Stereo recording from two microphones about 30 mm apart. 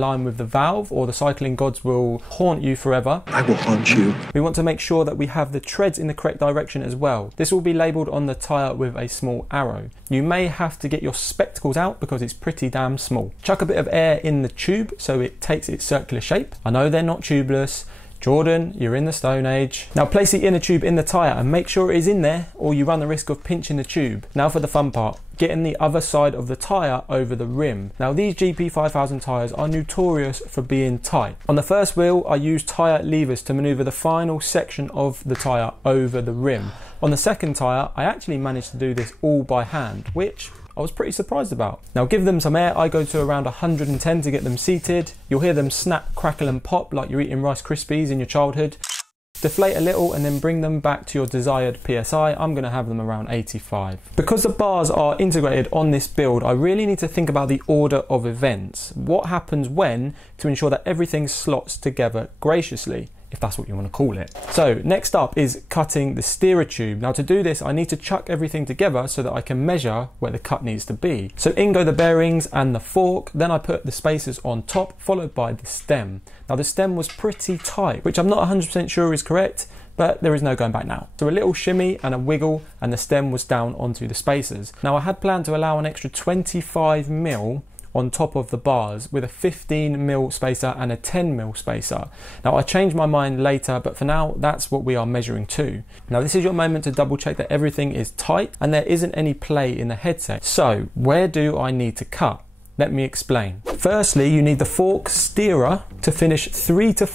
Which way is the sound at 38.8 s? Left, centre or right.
Centre.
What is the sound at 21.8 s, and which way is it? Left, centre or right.
Speech, centre.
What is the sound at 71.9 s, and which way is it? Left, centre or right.
Speech, centre.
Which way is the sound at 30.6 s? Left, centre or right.
Centre.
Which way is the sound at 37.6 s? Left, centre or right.
Left.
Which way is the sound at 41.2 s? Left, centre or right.
Centre.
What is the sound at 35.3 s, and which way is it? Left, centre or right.
Speech, centre.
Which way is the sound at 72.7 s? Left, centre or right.
Left.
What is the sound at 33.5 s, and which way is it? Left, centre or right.
Speech, centre.